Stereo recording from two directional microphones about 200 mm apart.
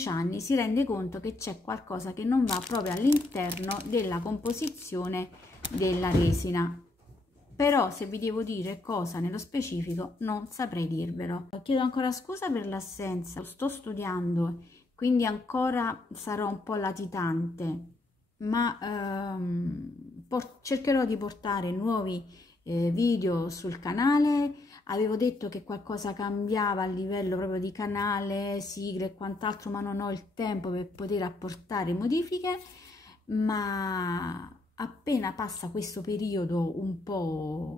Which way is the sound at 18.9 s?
20° left (ahead or behind).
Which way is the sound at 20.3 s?
15° left (ahead or behind).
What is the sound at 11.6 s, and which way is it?
A woman's voice, 25° left (ahead or behind).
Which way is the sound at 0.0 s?
15° left (ahead or behind).